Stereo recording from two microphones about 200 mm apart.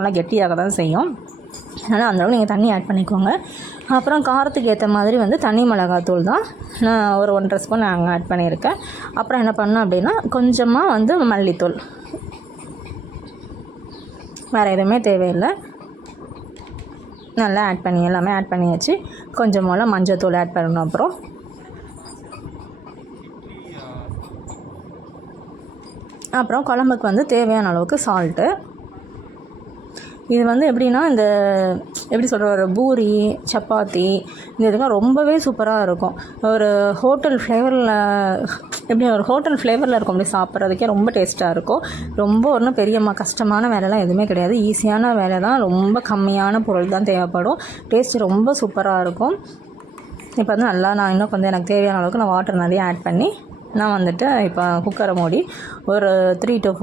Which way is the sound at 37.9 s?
10° right (ahead or behind).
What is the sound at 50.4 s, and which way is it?
Speech, 10° right (ahead or behind).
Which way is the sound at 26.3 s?
10° right (ahead or behind).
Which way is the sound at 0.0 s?
10° right (ahead or behind).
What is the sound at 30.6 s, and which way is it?
Speech, 10° right (ahead or behind).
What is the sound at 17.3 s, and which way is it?
A woman's voice, 10° right (ahead or behind).